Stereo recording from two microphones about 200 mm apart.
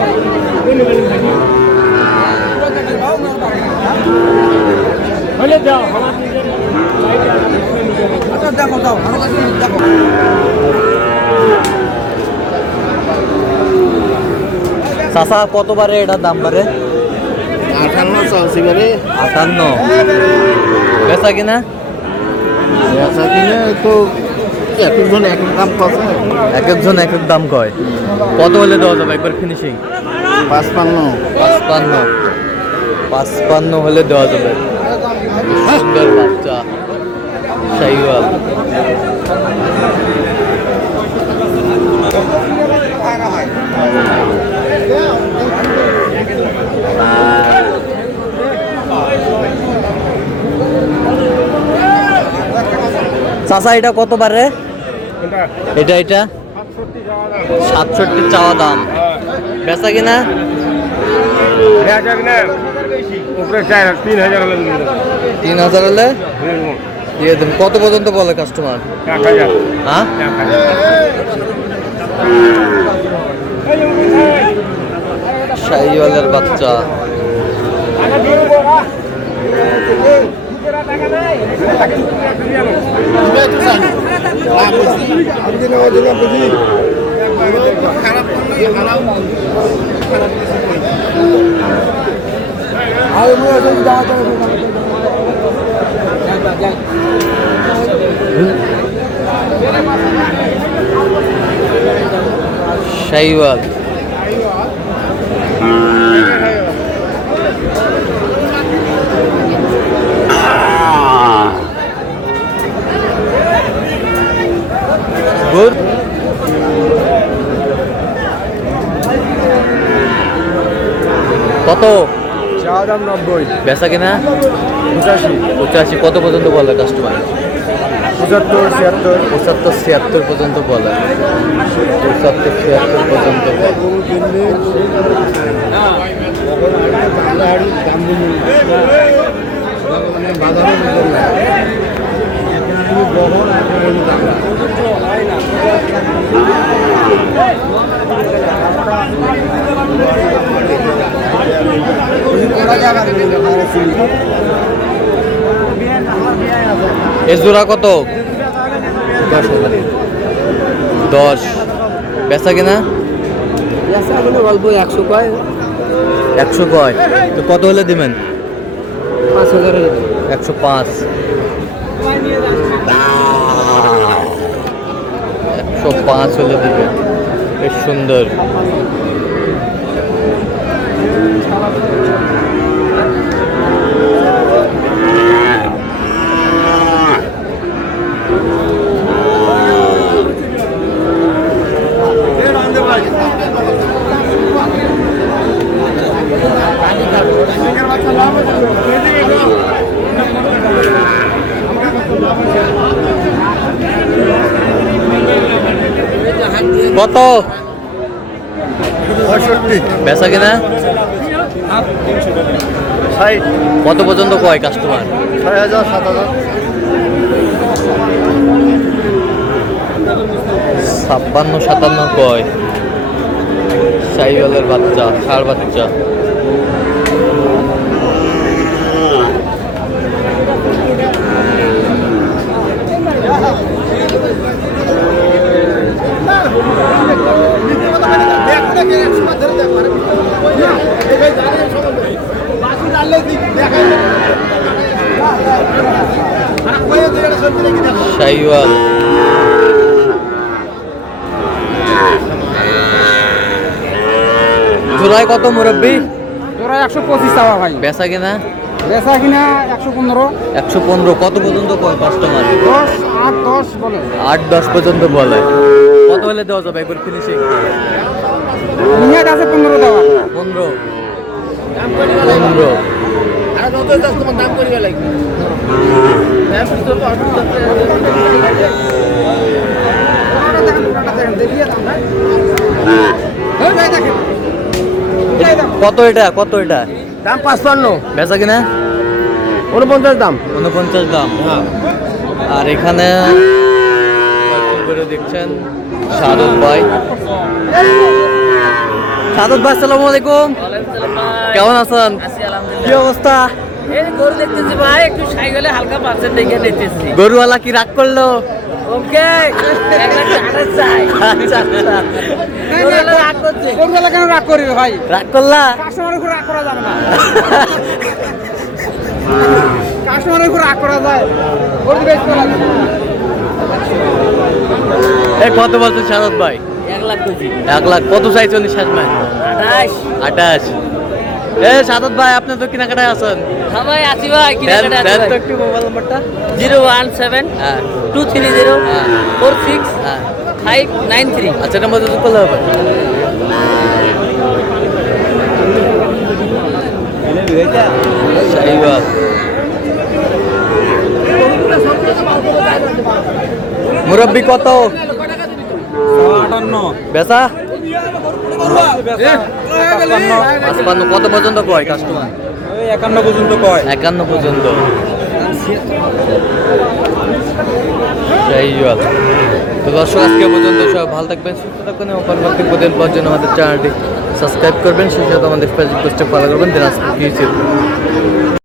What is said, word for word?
দেখো দাও দেখো চাচা কতবারে এটার দাম বাড়ে? আটান্ন চাষি বারে আটান্ন বেচা কিনা বেচা কিনা তো এক একজন এক এক দাম কয় এক একজন এক এক দাম কয়। কত হলে দেওয়া যাবে একবার ফিনিশিং? পাঁচপান্ন পাঁচপান্ন পাঁচপান্ন হলে দেওয়া যাবে। সুন্দর বাচ্চা শাহিওয়াল। চাচা এটা কত বারে? এটা এটা সাতষট্টি চাওয়া দাম। বেচা কিনা তিন হাজার হলে দিয়ে দেন। কত পর্যন্ত বলে কাস্টমার? হ্যাঁ শাহিওয়ালের বাচ্চা। শাহিওয়াল good কত? চাওয়া দাম নব্বই, বেচা কিনা পঁচাশি পঁচাশি। কত পর্যন্ত বলে কাস্টমার? পঁচাত্তর ছিয়াত্তর পঁচাত্তর ছিয়াত্তর পর্যন্ত বলে। পঁচাত্তর ছিয়াত্তর পর্যন্ত এ জোড়া কত? দশ। বেচা কিনা গল্প একশো কয় একশো কয় তো কত হলে দিবেন? পাঁচ হাজার একশো পাঁচ একশো পাঁচ হলে দিবেন। বেশ সুন্দর। কত বেচা কেনা কত পর্যন্ত কয় কাস্টমার? ছয় হাজার সাত হাজার ছাপ্পান্ন সাতান্ন কয়। সাইওয়ালের বাচ্চা, ষাঁড় বাচ্চা। সাইওয়াল জোড়ায় কত মুরব্বি? জোড়ায় একশো পঁচিশ টাকা ভাই। বেচা কিনা? বেচা কিনা একশো পনেরো। একশো পনেরো কত পর্যন্ত কয় কাস্টমার? দশ আট দশ বলে। আট দশ পর্যন্ত বলে। কত হলে দেওয়া যাবে একবার ফিনিশিং? নিয়ে আছে পনেরো দেওয়া। পনেরো পনেরো দাম করিবে লাগবে। কত এটা? কত এটা দাম? পাঁচপান্ন। বেচা কিনা? উনপঞ্চাশ দাম। উনপঞ্চাশ দাম। আর এখানে দেখছেন সাদত ভাই। সাদত ভাই আসসালামু আলাইকুম। কেমন আছেন? কি অবস্থা? গরু দেখতেছি ভাই, একটু সাইকেলে হালকা পার্সেন্ট দেখে নিতেছি। গরুওয়ালা কি রাগ করলো? ওকে কেন রাগ করবে ভাই? রাগ করলা? কাস্টমারের উপর রাগ করা যাবে না। কাস্টমারের উপর রাগ করা যায়। কত বলছেন সাদত ভাই? এক লাখ কেজি। এক লাখ কত চাইছেন? শেষ মাস আঠাশ। আঠাশ। এ সাদত ভাই আপনি তো কেনাকাটায় আছেন? হ্যাঁ ভাই আছি ভাই কেনাকাটায় আছি। দেন তো একটু মোবাইল নাম্বারটা। Zero one seven two three zero four six five nine three. আচ্ছা এটা মধ্যে যোগ করলে হবে। সাইওয়াল মুরব্বি কত? আটান্ন। বেচা? কত পর্যন্ত কয় কাস্টমার? একান্ন পর্যন্ত কয়। একান্ন পর্যন্ত। তো দর্শক আজকে পর্যন্ত সব ভালো থাকবেন, সুস্থ থাকবেন এবং পরবর্তী প্রতিদিন পাওয়ার জন্য আমাদের চ্যানেলটি সাবস্ক্রাইব করবেন, সেই সাথে আমাদের ফেসবুক পেজটা ফলো করবেন। দিনাজপুর।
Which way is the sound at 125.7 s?
5° left (ahead or behind).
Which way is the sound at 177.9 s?
5° left (ahead or behind).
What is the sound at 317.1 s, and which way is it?
Speech, 15° left (ahead or behind).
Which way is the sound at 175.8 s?
5° left (ahead or behind).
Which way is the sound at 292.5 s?
Centre (ahead or behind).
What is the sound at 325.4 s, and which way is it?
A man's voice, 5° left (ahead or behind).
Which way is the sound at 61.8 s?
15° left (ahead or behind).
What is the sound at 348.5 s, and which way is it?
Speech, centre (ahead or behind).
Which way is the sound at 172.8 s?
35° left (ahead or behind).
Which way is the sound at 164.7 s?
30° right (ahead or behind).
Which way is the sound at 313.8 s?
25° right (ahead or behind).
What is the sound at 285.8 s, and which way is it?
Speech, centre (ahead or behind).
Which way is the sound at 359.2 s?
55° left (ahead or behind).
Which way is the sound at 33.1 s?
10° left (ahead or behind).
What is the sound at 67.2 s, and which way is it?
Speech, 15° right (ahead or behind).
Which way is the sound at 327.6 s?
5° left (ahead or behind).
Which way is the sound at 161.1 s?
Centre (ahead or behind).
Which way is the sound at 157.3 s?
5° left (ahead or behind).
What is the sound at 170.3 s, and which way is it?
Speech, 10° left (ahead or behind).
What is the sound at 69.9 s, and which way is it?
Speech, centre (ahead or behind).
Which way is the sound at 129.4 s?
15° left (ahead or behind).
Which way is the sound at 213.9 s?
10° left (ahead or behind).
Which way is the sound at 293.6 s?
25° left (ahead or behind).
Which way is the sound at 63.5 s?
Centre (ahead or behind).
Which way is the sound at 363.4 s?
10° left (ahead or behind).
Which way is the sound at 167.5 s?
30° left (ahead or behind).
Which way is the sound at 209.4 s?
5° left (ahead or behind).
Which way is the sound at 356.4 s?
25° left (ahead or behind).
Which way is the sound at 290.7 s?
5° left (ahead or behind).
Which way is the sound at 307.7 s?
5° left (ahead or behind).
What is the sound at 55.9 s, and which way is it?
A man's voice, 25° left (ahead or behind).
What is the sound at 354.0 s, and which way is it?
Speech, 5° left (ahead or behind).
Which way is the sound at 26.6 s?
15° left (ahead or behind).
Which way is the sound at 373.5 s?
10° right (ahead or behind).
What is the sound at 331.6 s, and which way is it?
Speech, 5° left (ahead or behind).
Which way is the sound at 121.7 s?
5° left (ahead or behind).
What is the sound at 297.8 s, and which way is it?
Cattle, 20° left (ahead or behind).